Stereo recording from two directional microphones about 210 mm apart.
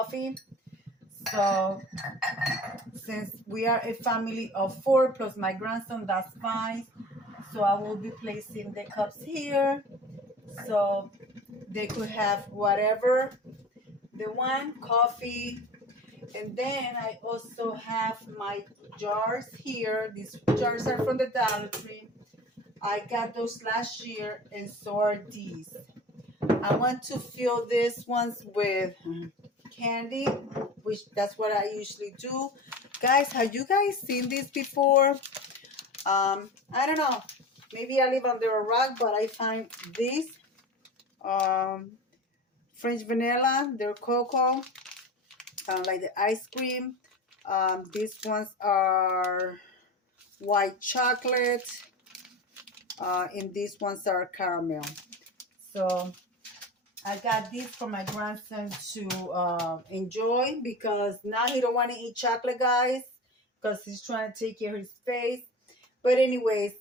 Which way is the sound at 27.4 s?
25° left (ahead or behind).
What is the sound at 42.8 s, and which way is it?
Speech, 40° left (ahead or behind).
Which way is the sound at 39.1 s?
30° left (ahead or behind).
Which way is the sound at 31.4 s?
30° left (ahead or behind).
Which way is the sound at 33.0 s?
45° left (ahead or behind).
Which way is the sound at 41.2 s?
40° left (ahead or behind).